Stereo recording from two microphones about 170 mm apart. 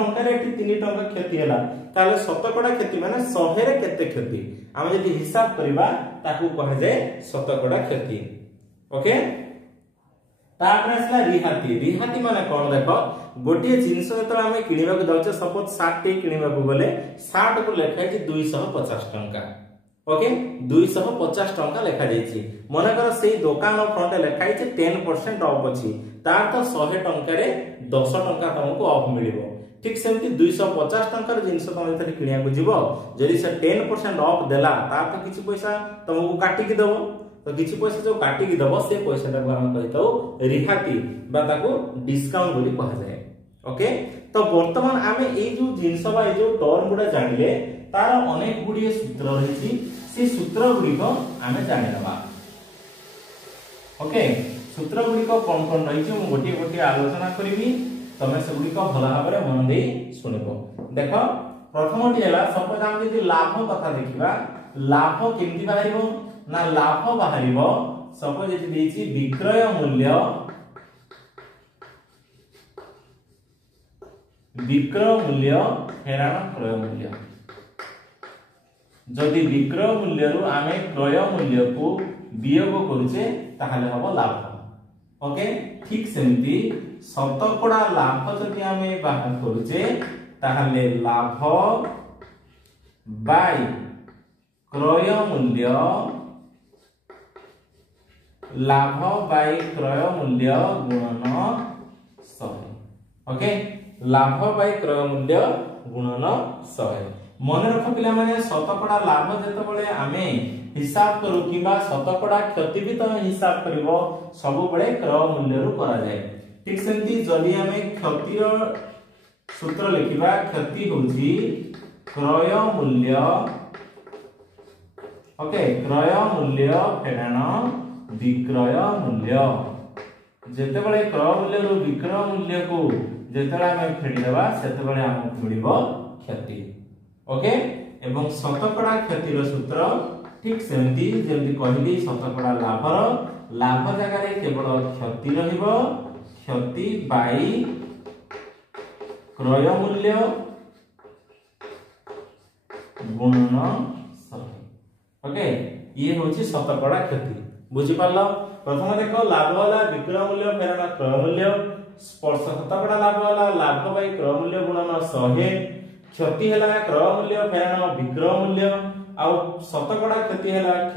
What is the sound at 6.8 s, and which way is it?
Speech, 35° left (ahead or behind).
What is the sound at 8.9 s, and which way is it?
Speech, 30° left (ahead or behind).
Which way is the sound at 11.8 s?
30° left (ahead or behind).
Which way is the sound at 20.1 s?
35° left (ahead or behind).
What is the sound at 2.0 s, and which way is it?
Speech, 30° left (ahead or behind).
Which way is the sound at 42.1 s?
25° left (ahead or behind).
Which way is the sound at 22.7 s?
20° left (ahead or behind).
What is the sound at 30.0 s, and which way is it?
A man's voice, 30° left (ahead or behind).